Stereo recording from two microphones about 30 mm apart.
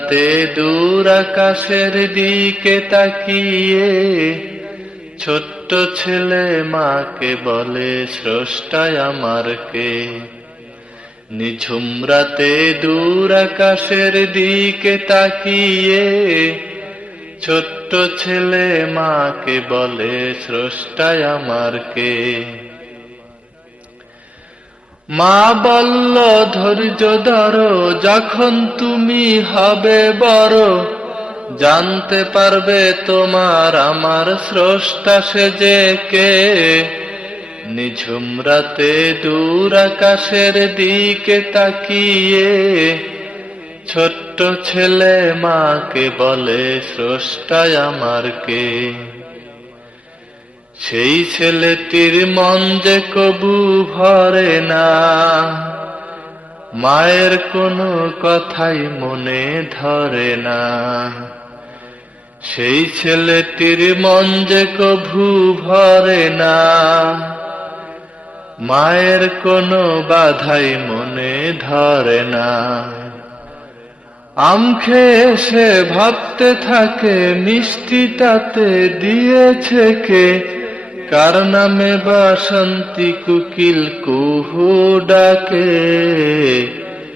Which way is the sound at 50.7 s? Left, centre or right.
Right.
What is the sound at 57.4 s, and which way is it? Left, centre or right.
Mantra, right.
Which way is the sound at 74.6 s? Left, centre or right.
Right.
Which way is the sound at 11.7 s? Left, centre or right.
Right.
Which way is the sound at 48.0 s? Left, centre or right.
Right.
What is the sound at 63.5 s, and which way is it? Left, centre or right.
Mantra, right.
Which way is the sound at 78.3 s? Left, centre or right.
Right.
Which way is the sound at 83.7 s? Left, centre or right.
Right.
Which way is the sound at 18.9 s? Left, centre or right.
Right.